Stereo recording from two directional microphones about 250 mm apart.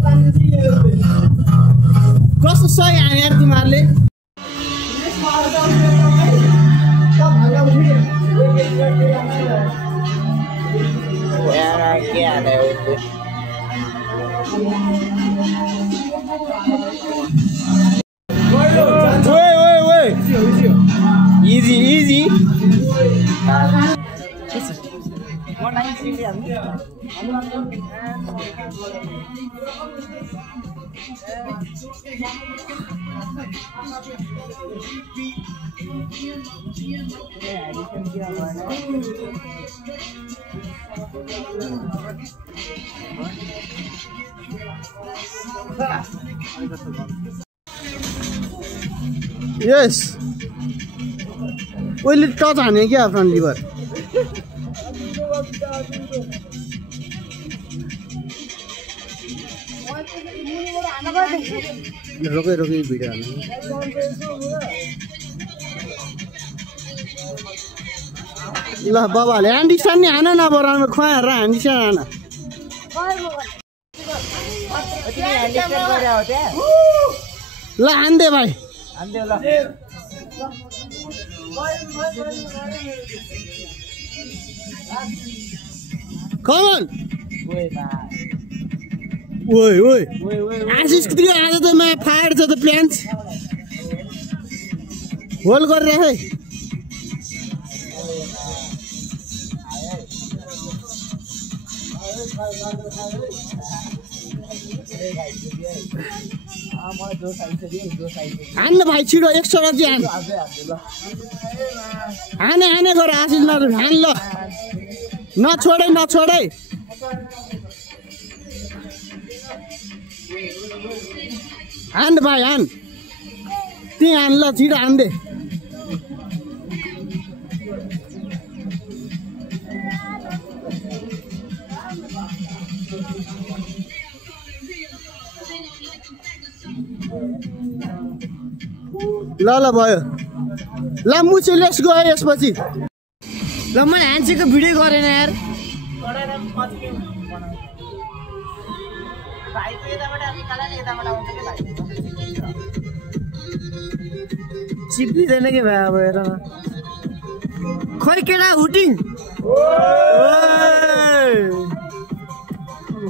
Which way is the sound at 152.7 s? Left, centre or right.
Centre.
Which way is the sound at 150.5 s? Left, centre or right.
Centre.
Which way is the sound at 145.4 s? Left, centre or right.
Centre.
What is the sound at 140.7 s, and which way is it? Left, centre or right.
Speech, centre.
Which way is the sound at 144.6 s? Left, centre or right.
Right.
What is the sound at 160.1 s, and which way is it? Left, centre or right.
Speech, right.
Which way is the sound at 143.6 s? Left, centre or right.
Right.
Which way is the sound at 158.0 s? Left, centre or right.
Right.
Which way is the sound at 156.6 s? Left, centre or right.
Centre.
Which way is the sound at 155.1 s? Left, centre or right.
Right.